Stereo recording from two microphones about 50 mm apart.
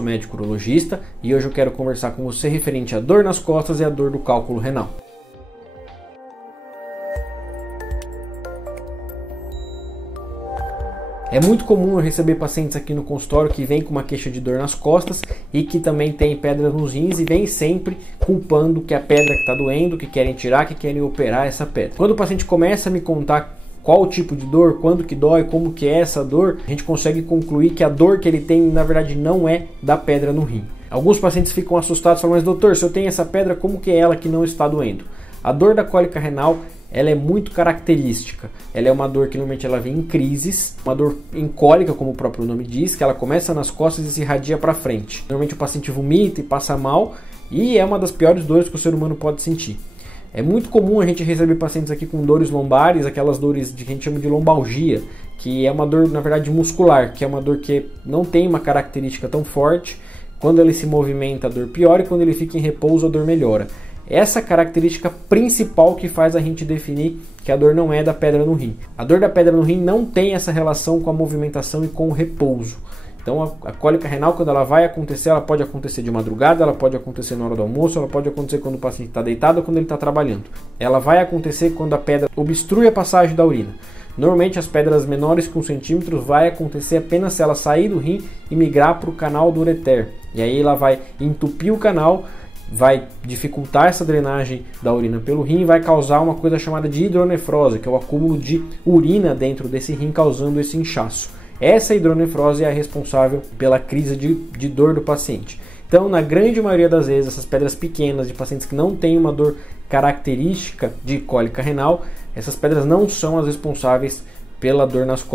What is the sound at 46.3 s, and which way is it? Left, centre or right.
Speech, left.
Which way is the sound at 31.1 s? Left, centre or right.
Left.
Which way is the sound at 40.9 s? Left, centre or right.
Left.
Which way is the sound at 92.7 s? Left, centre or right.
Centre.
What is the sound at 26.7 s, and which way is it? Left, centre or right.
Speech, left.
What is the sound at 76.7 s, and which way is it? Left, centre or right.
Speech, left.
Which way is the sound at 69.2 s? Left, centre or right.
Left.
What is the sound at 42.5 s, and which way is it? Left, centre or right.
Speech, left.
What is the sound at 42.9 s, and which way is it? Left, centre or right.
Speech, centre.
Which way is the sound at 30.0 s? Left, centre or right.
Left.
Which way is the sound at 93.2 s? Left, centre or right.
Left.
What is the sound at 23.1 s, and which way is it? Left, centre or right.
Speech, left.